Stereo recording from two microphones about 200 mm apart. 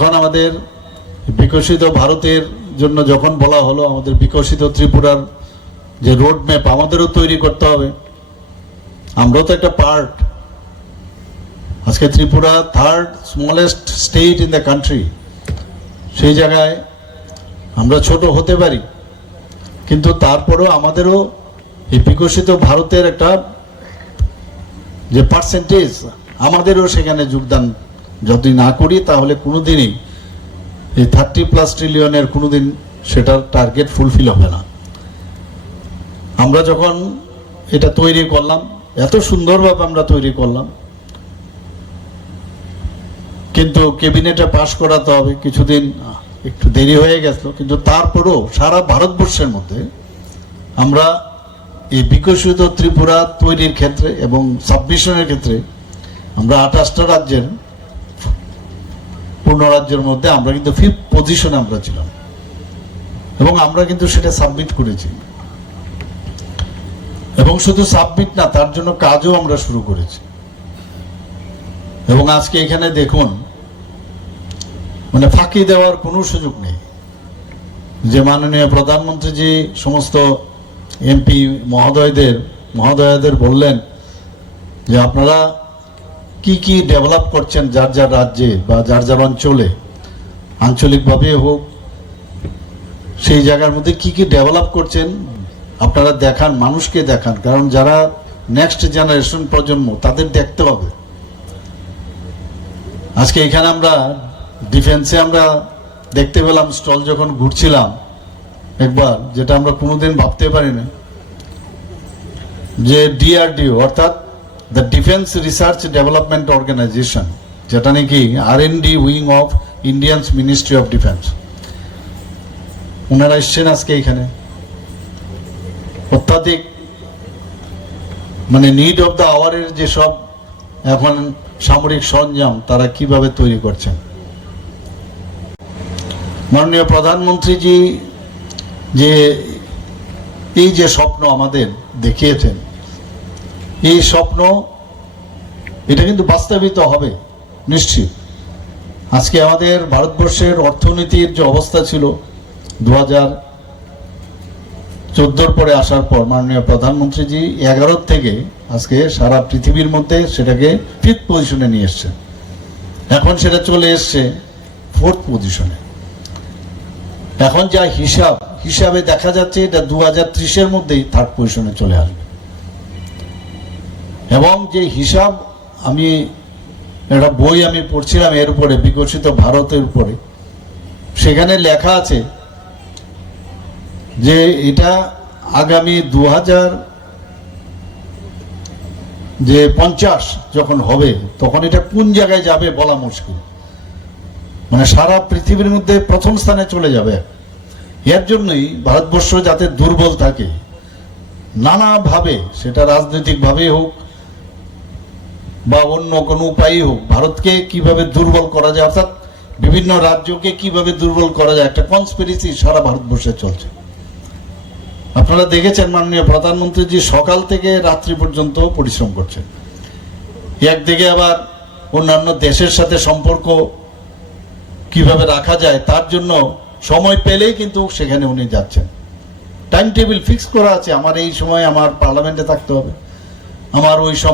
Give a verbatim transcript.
যখন আমাদের বিকশিত ভারতের জন্য যখন বলা হলো আমাদের বিকশিত ত্রিপুরার যে রোড ম্যাপ আমাদেরও তৈরি করতে হবে, আমরাও তো একটা পার্ট। আজকে Tripura third smallest state in the country, সেই জায়গায় আমরা ছোট হতে পারি, কিন্তু তারপরেও আমাদেরও এই বিকশিত ভারতের একটা যে পার্সেন্টেজ আমাদেরও সেখানে যোগদান যদি না করি তাহলে কোনোদিনই এই থার্টি প্লাস ট্রিলিয়নের কোনোদিন সেটার টার্গেট ফুলফিল হবে না। আমরা যখন এটা তৈরি করলাম, এত সুন্দরভাবে আমরা তৈরি করলাম, কিন্তু ক্যাবিনেটে পাশ করাতে হবে, কিছুদিন একটু দেরি হয়ে গেছিল, কিন্তু তারপরেও সারা ভারতবর্ষের মধ্যে আমরা এই বিকশিত ত্রিপুরা তৈরির ক্ষেত্রে এবং সাবমিশনের ক্ষেত্রে আমরা আঠাশটা রাজ্যের পূর্ণ রাজ্যের মধ্যে আমরা কিন্তু ফিফথ পজিশনে আমরা ছিলাম এবং আমরা কিন্তু সেটা সাবমিট করেছি। এবং শুধু সাবমিট না, তার জন্য কাজও আমরা শুরু করেছি। এবং আজকে এখানে দেখুন, মানে ফাঁকি দেওয়ার কোনো সুযোগ নেই। যে মাননীয় প্রধানমন্ত্রী জি সমস্ত এমপি মহোদয়দের মহোদয়দের বললেন যে আপনারা কি কি ডেভেলপ করছেন যার যার রাজ্যে বা যার যার অঞ্চলে, আঞ্চলিকভাবে হোক, সেই জায়গার মধ্যে কি কি ডেভেলপ করছেন আপনারা দেখান, মানুষকে দেখান, কারণ যারা নেক্সট জেনারেশন প্রজন্ম তাদের দেখতে হবে। আজকে এখানে আমরা ডিফেন্সে আমরা দেখতে পেলাম স্টল যখন ঘুরছিলাম একবার, যেটা আমরা কোনোদিন ভাবতে পারি না, যে ডিআরডিও অর্থাৎ the defence research development organisation, যেটা নাকি আর N D wing of Indian ministry of defence, ওনারা এসছেন আজকে এখানে। অত্যাধিক মানে নিড অফ দ্য আওয়ারের যেসব এখন সামরিক সরঞ্জাম তারা কিভাবে তৈরি করছেন। মাননীয় প্রধানমন্ত্রীজি যে এই যে স্বপ্ন আমাদের দেখিয়েছেন, এই স্বপ্ন এটা কিন্তু বাস্তবিত হবে নিশ্চিত। আজকে আমাদের ভারতবর্ষের অর্থনীতির যে অবস্থা ছিল দু হাজার চোদ্দোর পরে আসার পর মাননীয় প্রধানমন্ত্রীজি এগারো থেকে আজকে সারা পৃথিবীর মধ্যে সেটাকে ফিফথ পজিশনে নিয়ে এসছে। এখন সেটা চলে এসছে ফোর্থ পজিশনে। এখন যা হিসাব হিসাবে দেখা যাচ্ছে এটা দু হাজার ত্রিশের মধ্যেই থার্ড পজিশনে চলে আসবে। এবং যে হিসাব, আমি একটা বই আমি পড়ছিলাম এর উপরে, বিকশিত ভারতের উপরে, সেখানে লেখা আছে যে এটা আগামী দু হাজার যে পঞ্চাশ যখন হবে তখন এটা কোন জায়গায় যাবে বলা মুশকিল, মানে সারা পৃথিবীর মধ্যে প্রথম স্থানে চলে যাবে। এর জন্যই ভারতবর্ষ যাতে দুর্বল থাকে নানাভাবে, সেটা রাজনৈতিকভাবে হোক বা অন্য কোনো উপায়ই হোক, ভারতকে কিভাবে দুর্বল করা যায়, অর্থাৎ বিভিন্ন রাজ্যকে কিভাবে দুর্বল করা যায়, একটা কনস্পিরেসি সারা ভারতবর্ষে চলছে। আপনারা দেখেছেন মাননীয় প্রধানমন্ত্রীজি সকাল থেকে রাত্রি পর্যন্ত পরিশ্রম করছেন। একদিকে আবার অন্যান্য দেশের সাথে সম্পর্ক কিভাবে রাখা যায় তার জন্য সময় পেলেই কিন্তু সেখানে উনি যাচ্ছেন। টাইম টেবিল ফিক্স করা আছে, আমার এই সময় আমার পার্লামেন্টে থাকতে হবে, আমার ওই সময়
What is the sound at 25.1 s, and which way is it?
A man's voice, 50° left (ahead or behind).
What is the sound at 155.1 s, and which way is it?
A man's voice, 50° left (ahead or behind).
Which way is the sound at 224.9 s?
45° left (ahead or behind).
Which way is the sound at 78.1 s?
50° left (ahead or behind).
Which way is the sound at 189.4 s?
50° left (ahead or behind).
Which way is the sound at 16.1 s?
50° left (ahead or behind).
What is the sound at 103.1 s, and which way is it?
A man's voice, 50° left (ahead or behind).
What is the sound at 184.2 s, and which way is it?
A man's voice, 50° left (ahead or behind).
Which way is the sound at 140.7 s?
50° left (ahead or behind).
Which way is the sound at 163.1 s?
50° left (ahead or behind).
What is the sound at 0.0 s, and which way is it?
A man's voice, 50° left (ahead or behind).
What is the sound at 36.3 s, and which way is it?
A man's voice, 50° left (ahead or behind).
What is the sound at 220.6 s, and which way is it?
A man's voice, 45° left (ahead or behind).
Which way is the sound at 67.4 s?
50° left (ahead or behind).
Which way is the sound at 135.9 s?
50° left (ahead or behind).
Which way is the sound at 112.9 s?
50° left (ahead or behind).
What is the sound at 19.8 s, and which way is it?
A man's voice, 50° left (ahead or behind).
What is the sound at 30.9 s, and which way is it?
A man's voice, 50° left (ahead or behind).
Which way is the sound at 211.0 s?
50° left (ahead or behind).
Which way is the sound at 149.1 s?
50° left (ahead or behind).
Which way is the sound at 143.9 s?
50° left (ahead or behind).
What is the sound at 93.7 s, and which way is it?
A man's voice, 50° left (ahead or behind).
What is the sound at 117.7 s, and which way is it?
A man's voice, 50° left (ahead or behind).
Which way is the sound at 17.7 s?
50° left (ahead or behind).